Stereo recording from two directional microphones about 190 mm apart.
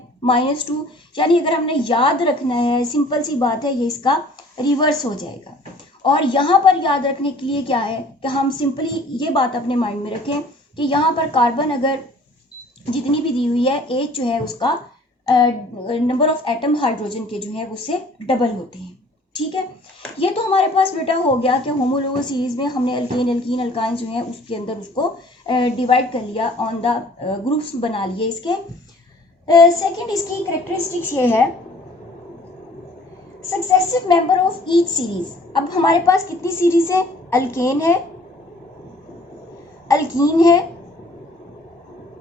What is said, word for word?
Minus two, यानी अगर हमने याद रखना है, सिंपल सी बात है, ये इसका रिवर्स हो जाएगा। और यहाँ पर याद रखने के लिए क्या है कि हम सिंपली ये बात अपने माइंड में रखें कि यहाँ पर कार्बन अगर जितनी भी दी हुई है, एच जो है उसका नंबर ऑफ एटम हाइड्रोजन के जो है उससे डबल होते हैं। ठीक है, ये तो हमारे पास बेटा हो गया कि होमोलोगस सीरीज में हमने अल्केन एल्कीन अल्काइन जो है उसके अंदर उसको डिवाइड कर लिया, ऑन द ग्रुप्स बना लिए इसके। सेकंड uh, इसकी करेक्टरिस्टिक्स ये है, successive member of each series. अब हमारे पास कितनी सीरीज है, अल्केन है, अल्कीन है,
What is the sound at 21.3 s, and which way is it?
A woman's voice, 30° left (ahead or behind).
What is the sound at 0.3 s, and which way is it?
A woman's voice, 25° left (ahead or behind).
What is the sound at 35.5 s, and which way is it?
A woman's voice, 20° left (ahead or behind).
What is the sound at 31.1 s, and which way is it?
A woman's voice, 10° left (ahead or behind).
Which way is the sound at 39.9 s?
20° left (ahead or behind).